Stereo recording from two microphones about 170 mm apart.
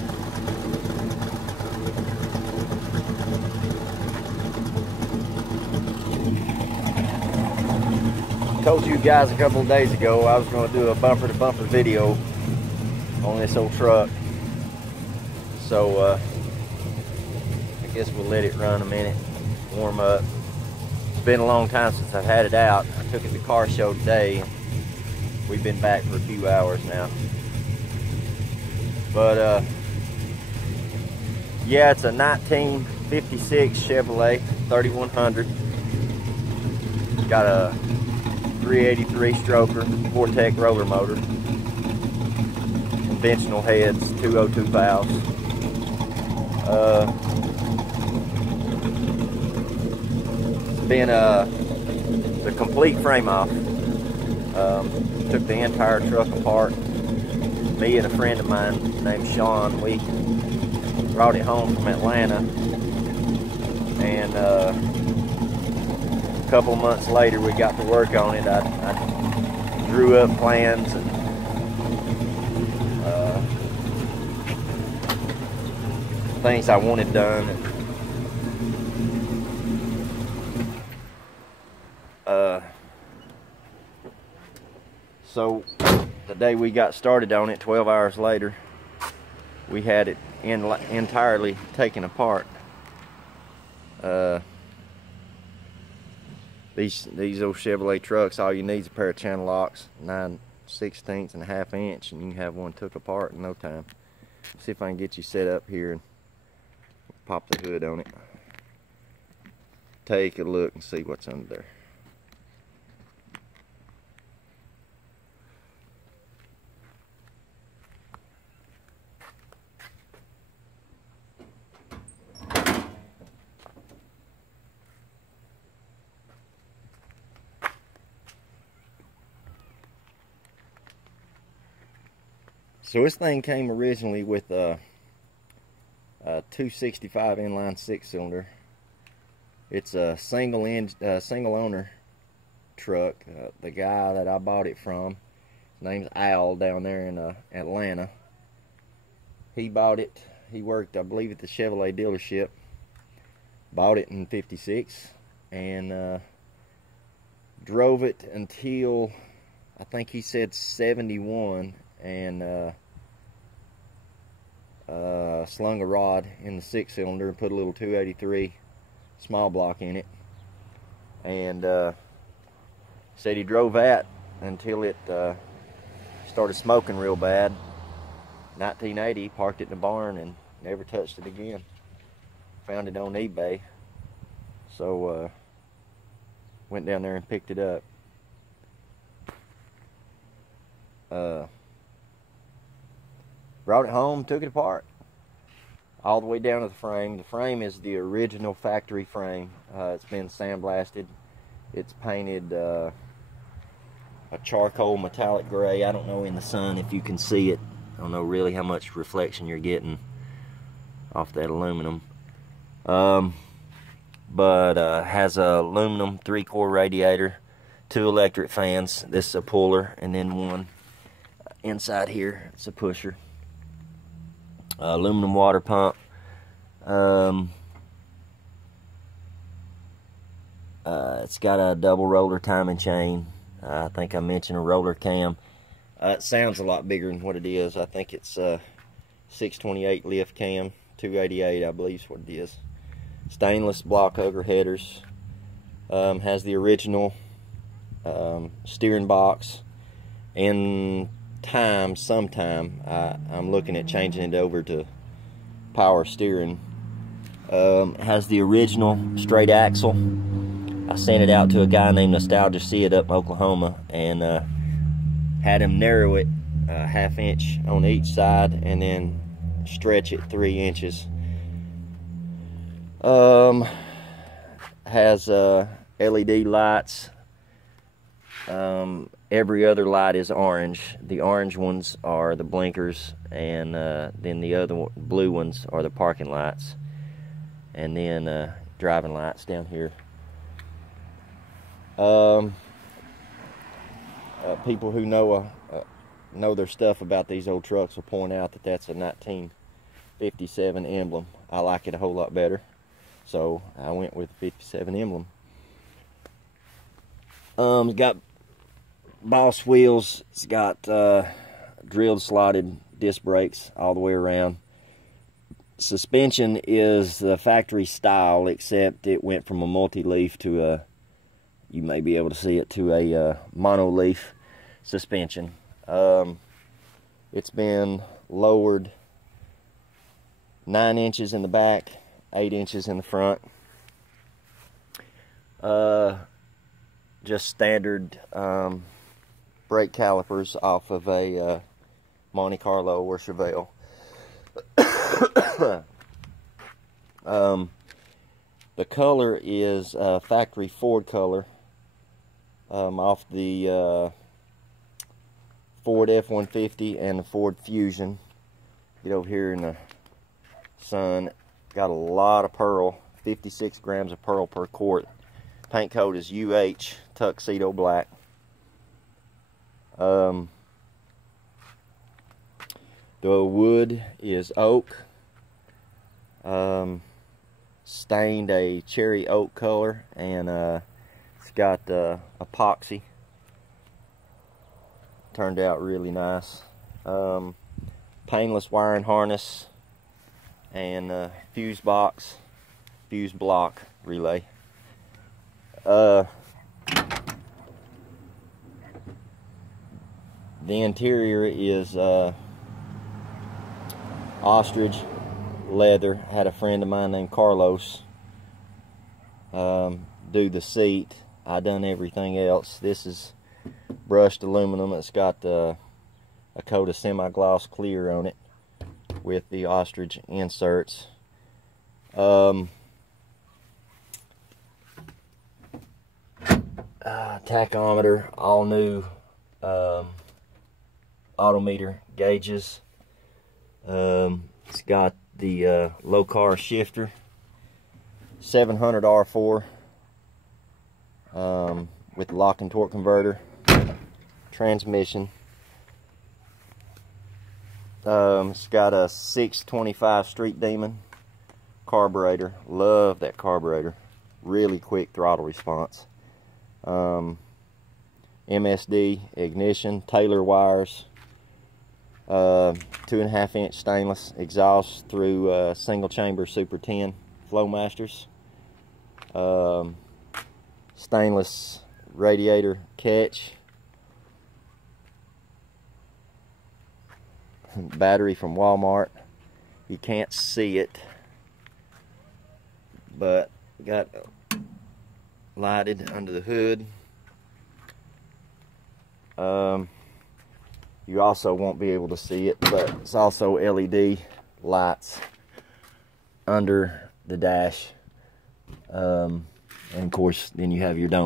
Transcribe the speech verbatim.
I told you guys a couple of days ago I was going to do a bumper to bumper video on this old truck, so uh, I guess we'll let it run a minute, warm up. It's been a long time since I've had it out. I took it to car show today. We've been back for a few hours now, but uh, yeah, it's a nineteen fifty-six Chevrolet thirty-one hundred. Got a three eighty-three stroker, Vortec roller motor, conventional heads, two oh two valves. Uh, it's been uh, the complete frame off. Um, took the entire truck apart. Me and a friend of mine named Sean, we brought it home from Atlanta, and uh, a couple months later we got to work on it. I, I drew up plans and uh, things I wanted done. Uh, so the day we got started on it, twelve hours later, we had it in, entirely taken apart. Uh, these these old Chevrolet trucks, all you need is a pair of channel locks, nine sixteenths and a half inch, and you can have one took apart in no time. See if I can get you set up here and pop the hood on it. Take a look and see what's under there. So this thing came originally with a, a two sixty-five inline six cylinder. It's a single in, uh, single owner truck. Uh, the guy that I bought it from, his name's Al down there in uh, Atlanta. He bought it. He worked, I believe, at the Chevrolet dealership. Bought it in fifty-six and uh, drove it until I think he said seventy-one. And uh, uh, slung a rod in the six cylinder and put a little two eighty-three small block in it, and uh, said he drove that until it uh, started smoking real bad. nineteen eighty, parked it in the barn and never touched it again. Found it on eBay, so uh, went down there and picked it up. Uh, Brought it home, took it apart, all the way down to the frame. The frame is the original factory frame. Uh, it's been sandblasted. It's painted uh, a charcoal metallic gray. I don't know in the sun if you can see it. I don't know really how much reflection you're getting off that aluminum. Um, but uh, has a aluminum three-core radiator, two electric fans. This is a puller, and then one inside here. It's a pusher. Uh, aluminum water pump, um, uh, it's got a double roller timing chain. uh, I think I mentioned a roller cam. Uh, it sounds a lot bigger than what it is. I think it's uh, six twenty-eight lift cam, two eighty-eight I believe is what it is. Stainless block hugger headers. Um, has the original um, steering box. And time, sometime, I, I'm looking at changing it over to power steering. Um, it has the original straight axle. I sent it out to a guy named Nostalgia Sid up in Oklahoma, and uh, had him narrow it a half inch on each side and then stretch it three inches. Um, has uh, L E D lights. Um, every other light is orange. The orange ones are the blinkers, and uh, then the other one, blue ones are the parking lights, and then uh, driving lights down here. Um, uh, people who know uh, uh, know their stuff about these old trucks will point out that that's a nineteen fifty-seven emblem. I like it a whole lot better, so I went with the fifty-seven emblem. Um, it's got Boss wheels. It's got uh, drilled slotted disc brakes all the way around. Suspension is the factory style, except it went from a multi-leaf to a, you may be able to see it, to a uh, mono-leaf suspension. Um, it's been lowered nine inches in the back, eight inches in the front. Uh, just standard um, brake calipers off of a uh, Monte Carlo or Chevelle. um, the color is uh, factory Ford color, um, off the uh, Ford F one fifty and the Ford Fusion. Get over here in the sun. Got a lot of pearl, fifty-six grams of pearl per quart. Paint code is U H Tuxedo Black. Um, the wood is oak, um, stained a cherry oak color, and uh, it's got uh, epoxy. Turned out really nice. Um, painless wiring harness and uh, fuse box, fuse block relay. Uh, the interior is uh, ostrich leather. Had a friend of mine named Carlos um, do the seat. I done everything else. This is brushed aluminum. It's got uh, a coat of semi-gloss clear on it with the ostrich inserts. Um, uh, tachometer, all new um, odometer gauges. Um, it's got the uh, low car shifter, seven hundred R four um, with lock and torque converter, transmission. Um, it's got a six twenty-five Street Demon carburetor. Love that carburetor. Really quick throttle response. Um, M S D ignition, Taylor wires, uh, two and a half inch stainless exhaust through uh, single chamber Super ten Flowmasters, um, stainless radiator catch, battery from Walmart. You can't see it, but got lighted under the hood. Um, you also won't be able to see it, but it's also L E D lights under the dash, um, and of course then you have your dome.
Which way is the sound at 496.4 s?
5° left (ahead or behind).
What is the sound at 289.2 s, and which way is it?
Speech, 20° left (ahead or behind).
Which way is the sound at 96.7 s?
5° left (ahead or behind).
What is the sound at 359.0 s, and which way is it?
Speech, 15° left (ahead or behind).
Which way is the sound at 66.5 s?
10° left (ahead or behind).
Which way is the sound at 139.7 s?
60° left (ahead or behind).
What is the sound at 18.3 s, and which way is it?
Speech, 10° left (ahead or behind).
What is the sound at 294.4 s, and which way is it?
Speech, 45° left (ahead or behind).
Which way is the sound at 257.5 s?
45° left (ahead or behind).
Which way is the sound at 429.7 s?
35° left (ahead or behind).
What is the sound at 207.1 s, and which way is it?
Speech, 20° left (ahead or behind).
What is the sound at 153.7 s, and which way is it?
Speech, 60° left (ahead or behind).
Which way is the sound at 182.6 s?
5° left (ahead or behind).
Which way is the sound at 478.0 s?
25° left (ahead or behind).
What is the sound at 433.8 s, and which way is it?
Speech, 50° left (ahead or behind).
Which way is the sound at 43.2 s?
10° left (ahead or behind).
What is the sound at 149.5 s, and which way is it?
Speech, 65° left (ahead or behind).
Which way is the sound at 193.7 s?
15° left (ahead or behind).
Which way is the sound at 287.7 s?
5° right (ahead or behind).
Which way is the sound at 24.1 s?
5° left (ahead or behind).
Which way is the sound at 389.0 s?
5° left (ahead or behind).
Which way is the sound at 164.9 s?
60° left (ahead or behind).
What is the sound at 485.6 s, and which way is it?
Speech, 60° right (ahead or behind).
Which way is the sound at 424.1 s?
35° left (ahead or behind).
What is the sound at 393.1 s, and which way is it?
Speech, centre (ahead or behind).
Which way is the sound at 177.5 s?
30° right (ahead or behind).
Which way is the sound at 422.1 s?
30° left (ahead or behind).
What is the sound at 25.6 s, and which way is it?
Speech, 5° left (ahead or behind).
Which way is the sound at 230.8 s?
30° left (ahead or behind).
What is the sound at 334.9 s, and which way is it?
Whispering, 10° left (ahead or behind).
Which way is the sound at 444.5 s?
25° left (ahead or behind).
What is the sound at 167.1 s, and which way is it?
Speech, 60° left (ahead or behind).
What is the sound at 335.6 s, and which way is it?
Speech, 10° left (ahead or behind).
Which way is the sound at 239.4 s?
40° left (ahead or behind).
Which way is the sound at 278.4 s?
5° left (ahead or behind).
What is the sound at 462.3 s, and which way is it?
Speech, 25° left (ahead or behind).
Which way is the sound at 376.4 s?
20° left (ahead or behind).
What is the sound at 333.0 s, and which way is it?
Speech, 10° left (ahead or behind).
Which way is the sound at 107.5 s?
10° right (ahead or behind).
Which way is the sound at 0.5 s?
20° left (ahead or behind).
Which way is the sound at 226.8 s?
20° left (ahead or behind).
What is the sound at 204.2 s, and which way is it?
Speech, 55° left (ahead or behind).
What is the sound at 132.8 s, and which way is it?
Speech, 55° left (ahead or behind).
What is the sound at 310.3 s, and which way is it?
Speech, 40° left (ahead or behind).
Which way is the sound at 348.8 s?
35° left (ahead or behind).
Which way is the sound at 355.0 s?
40° left (ahead or behind).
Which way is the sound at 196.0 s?
10° left (ahead or behind).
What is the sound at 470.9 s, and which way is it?
Speech, 20° left (ahead or behind).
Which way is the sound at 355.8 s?
40° left (ahead or behind).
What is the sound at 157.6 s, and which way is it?
Speech, 60° left (ahead or behind).